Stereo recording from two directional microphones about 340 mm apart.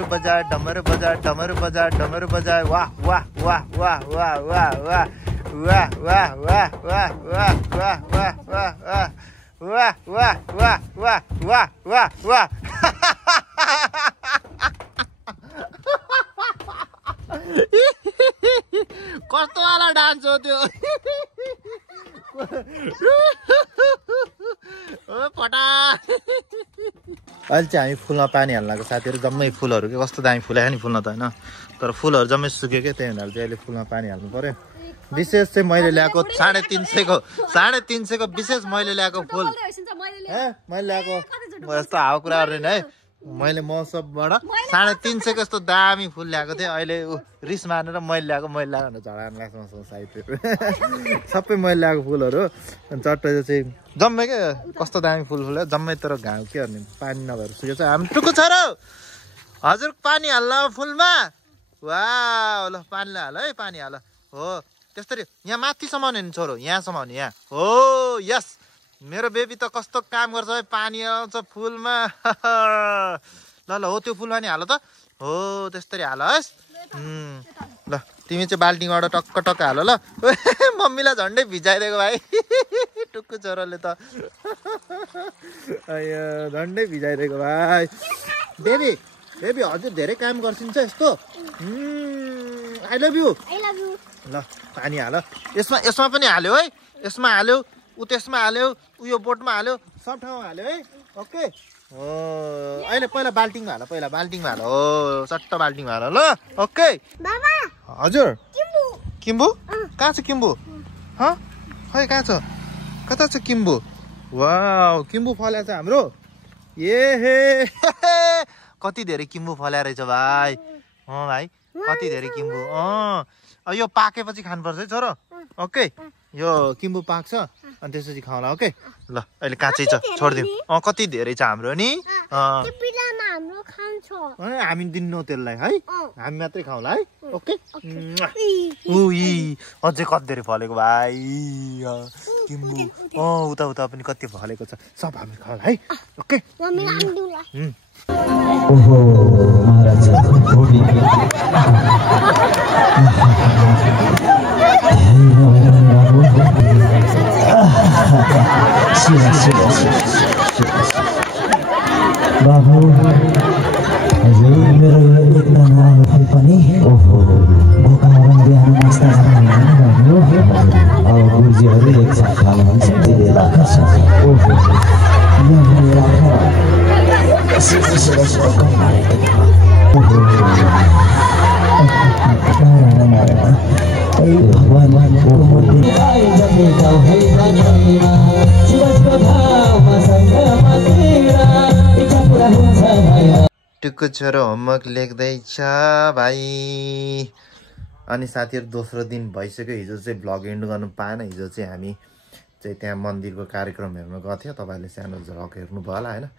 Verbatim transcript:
बजा डमर बजा डमर बजा डमर बजा। वाह वाह वाह वाह वाह वाह वाह वाह वाह वाह वाह वाह वाह वाह वाह वाह वाह वाह वाह वाह वाह वाह। कस्तो वाला डान्स हो त्यो? फटा। अहिले चाहिँ हामी फुलमा पानी हाल्नको साथीहरू, जम्मै फुलहरू के कस्तो दामी फुलायो नि फुल्न त होइन, तर फुलहरू जम्मै सुक्यो क्या, त्यही हुनाले चाहिँ अहिले फुलमा पानी हाल्नु पर्यो। विशेष चाहिँ मैले ल्याएको साढे तिन सयको साढे तिन सयको विशेष मैले ल्याएको फुल ए मैले ल्याएको यस्तो हावा कुराहरू है, मैले मौसमबाट साढे तिन सयको यस्तो दामी फुल ल्याएको थिएँ। अहिले रिस मानेर मैले ल्याएको मैले ल्याएको भनेर झडान लाग्छ साइडतिर सबै मैले ल्याएको फुलहरू चट्ट चाहिँ जम्मै क्या कस्तो दामी फुल फुल्यो जम्मै, तर घाउ के गर्ने पानी नभएर सुकेको छ। हामी टुक्कु छ र हजुर पानी हाल्ला फुलमा? वाह ल पानी हाल है, पानी हाल हो त्यस्तरी। यहाँ माथिसम्म नि छोरो, यहाँसम्म नि यहाँ हो। यस मेरो बेबी त कस्तो काम गर्छ है, पानी आउँछ फुलमा। ल ल हो त्यो फुलमा नि हाल त हो, त्यस्तरी हाल हस्। ल तिमी चाहिँ बाल्टीबाट टक्क टक्क हाल ल। मम्मीलाई झन्डै भिजाइदिएको भाइ टुक्कु छोरोले त झन्डै भिजाइदिएको भाइ। बेबी बेबी हजुर धेरै काम गर्छिन्छ यस्तो। I love you. ल पानी हाल यसमा, यसमा पनि हाल्यो है, यसमा हाल्यो उ त्यसमा हाल्यो उयो बोटमा हाल्यो सब ठाउँमा हाल्यो है। ओके हो अहिले पहिला बाल्टिङमा हाल, पहिला बाल्टिङमा हाल हो, चट्ट बाल्टिङमा हाल ल। ओके बाबा हजुर किम्बु किम्बु कहाँ छ किम्बु? हँ खै कहाँ छ, कता छ किम्बु? वाउ किम्बु फल्या छ हाम्रो। ए हे कति धेरै किम्बु फल्या रहेछ भाइ। अँ भाइ कति धेरै किम्बु। अँ यो पाकेपछि खानुपर्छ है छोरो। ओके यो किम्बु पाक्छ अनि त्यसपछि खाउँला। ओके ल अहिले काँचै छ छोडिदिउँ। अँ कति धेरै छ हाम्रो नि। हामी दिन्नौ त्यसलाई है, हामी मात्रै खाउँला है। ओके उही अझै कति धेरै फलेको भाइ किम्बु। अँ उता उता पनि कति फलेको छ, सब हामी खाउँला है। ओके बाबु हजुर मेरो एकता नआएको फल पनि ओहो भोकाएर बिहान नास्ता गर्नु अब गुर्जीहरू एकसाथ खानु हुन्छ त्यसले लाग्छ। ओहो भगवान टुक्कु छोरो होमवर्क लेख्दैछ भाइ। अनि साथीहरू दोस्रो दिन भइसक्यो, हिजो चाहिँ भ्लग एन्ड गर्नु पाएन। हिजो चाहिँ हामी चाहिँ त्यहाँ मन्दिरको कार्यक्रम हेर्न गएको थियो, तपाईँहरूले सानो झलक हेर्नुभयो होला होइन।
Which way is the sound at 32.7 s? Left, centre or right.
Centre.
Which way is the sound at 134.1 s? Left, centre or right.
Right.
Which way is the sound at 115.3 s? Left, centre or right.
Centre.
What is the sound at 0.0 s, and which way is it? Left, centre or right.
Speech, centre.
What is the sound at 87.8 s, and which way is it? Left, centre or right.
Speech, right.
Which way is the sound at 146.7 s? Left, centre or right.
Centre.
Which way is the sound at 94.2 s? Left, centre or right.
Right.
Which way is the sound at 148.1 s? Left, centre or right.
Centre.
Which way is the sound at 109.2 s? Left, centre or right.
Centre.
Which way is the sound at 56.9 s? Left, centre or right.
Right.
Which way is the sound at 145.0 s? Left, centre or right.
Right.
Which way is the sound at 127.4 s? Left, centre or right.
Right.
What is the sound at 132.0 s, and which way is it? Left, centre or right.
Speech, left.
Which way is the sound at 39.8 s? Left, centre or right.
Centre.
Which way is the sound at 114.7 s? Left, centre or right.
Centre.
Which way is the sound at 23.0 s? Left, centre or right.
Centre.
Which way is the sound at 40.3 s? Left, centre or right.
Centre.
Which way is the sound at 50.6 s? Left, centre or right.
Right.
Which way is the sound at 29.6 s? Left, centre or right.
Centre.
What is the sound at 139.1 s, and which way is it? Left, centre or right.
Speech, centre.